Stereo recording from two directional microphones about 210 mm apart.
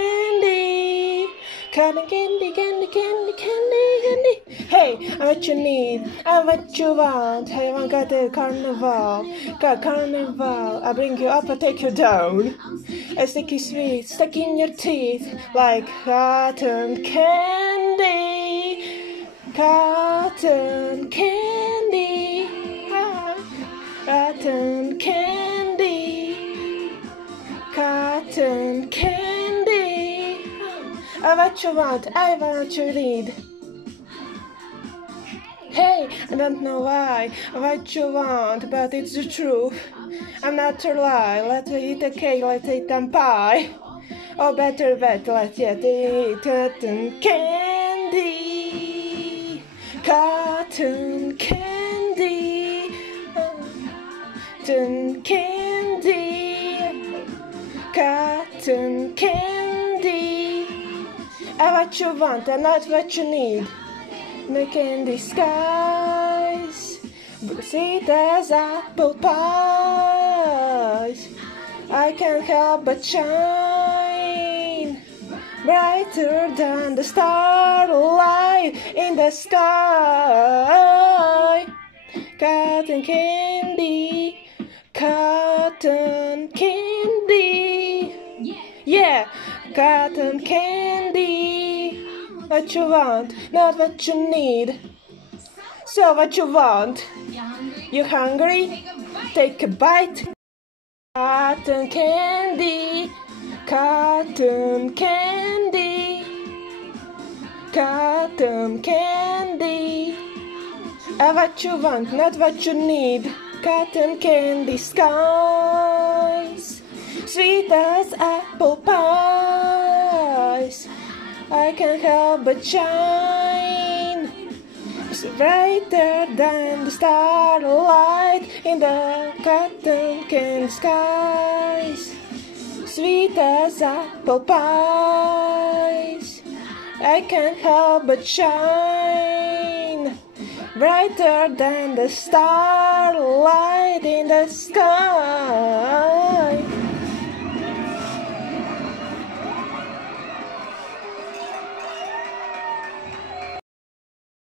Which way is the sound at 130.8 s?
25° left (ahead or behind).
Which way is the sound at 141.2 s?
20° left (ahead or behind).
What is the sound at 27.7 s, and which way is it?
Female singing, 25° left (ahead or behind).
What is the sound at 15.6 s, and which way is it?
Female singing, 20° left (ahead or behind).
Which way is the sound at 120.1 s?
25° left (ahead or behind).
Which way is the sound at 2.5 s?
20° left (ahead or behind).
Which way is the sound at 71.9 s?
25° left (ahead or behind).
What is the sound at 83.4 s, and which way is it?
Music, 25° left (ahead or behind).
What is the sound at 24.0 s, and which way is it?
Music, 25° left (ahead or behind).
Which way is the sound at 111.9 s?
20° left (ahead or behind).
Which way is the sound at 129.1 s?
25° left (ahead or behind).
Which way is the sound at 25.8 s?
25° left (ahead or behind).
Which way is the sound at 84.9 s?
25° left (ahead or behind).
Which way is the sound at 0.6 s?
20° left (ahead or behind).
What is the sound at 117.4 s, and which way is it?
Female singing, 20° left (ahead or behind).